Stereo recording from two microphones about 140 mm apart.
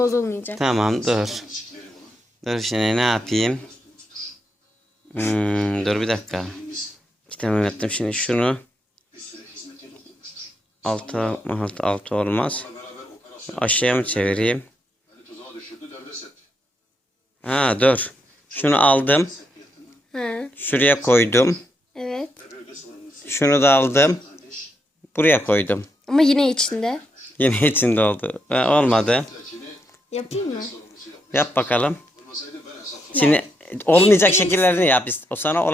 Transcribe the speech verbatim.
Bozulmayacak. Tamam dur. Dur şimdi ne yapayım? Hmm, dur bir dakika. İki tane oynattım şimdi şunu. Altı, altı, altı olmaz. Aşağıya mı çevireyim? Ha dur. Şunu aldım. Ha. Şuraya koydum. Evet. Şunu da aldım. Buraya koydum. Ama yine içinde. Yine içinde oldu. Ha, olmadı. Yapayım mı? Yap bakalım. Şimdi olmayacak şekillerini yap. O sana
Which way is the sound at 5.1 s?
15° left (ahead or behind).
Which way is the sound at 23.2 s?
20° left (ahead or behind).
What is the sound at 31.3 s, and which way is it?
Speech, 15° left (ahead or behind).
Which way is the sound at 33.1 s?
10° left (ahead or behind).